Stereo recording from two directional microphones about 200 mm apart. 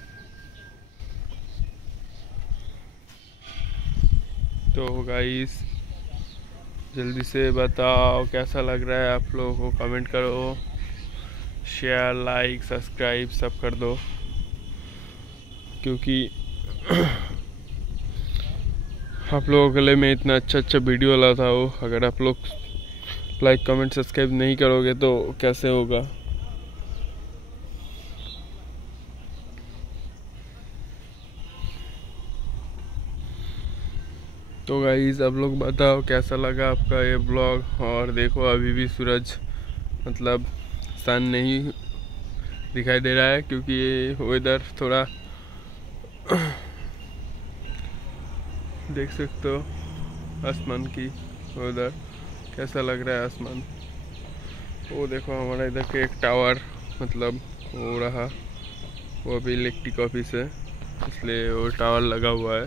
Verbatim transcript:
तो गाइस जल्दी से बताओ कैसा लग रहा है आप लोगों को, कमेंट करो, शेयर लाइक सब्सक्राइब सब कर दो, क्योंकि आप लोगों के लिए मैं इतना अच्छा अच्छा वीडियो लाता हूँ। अगर आप लोग लाइक कमेंट सब्सक्राइब नहीं करोगे तो कैसे होगा। तो गाइस आप लोग बताओ कैसा लगा आपका ये ब्लॉग। और देखो अभी भी सूरज मतलब सन नहीं दिखाई दे रहा है, क्योंकि ये वेदर थोड़ा देख सकते हो आसमान की वेदर कैसा लग रहा है आसमान। वो देखो हमारा इधर के एक टावर मतलब हो रहा, वो अभी इलेक्ट्रिक ऑफिस है इसलिए वो टावर लगा हुआ है।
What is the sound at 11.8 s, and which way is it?
Speech, 10° left (ahead or behind).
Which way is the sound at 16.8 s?
Centre (ahead or behind).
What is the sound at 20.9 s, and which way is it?
Speech, 5° left (ahead or behind).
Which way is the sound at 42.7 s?
15° left (ahead or behind).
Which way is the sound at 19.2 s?
5° left (ahead or behind).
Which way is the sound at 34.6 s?
25° left (ahead or behind).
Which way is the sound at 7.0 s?
10° left (ahead or behind).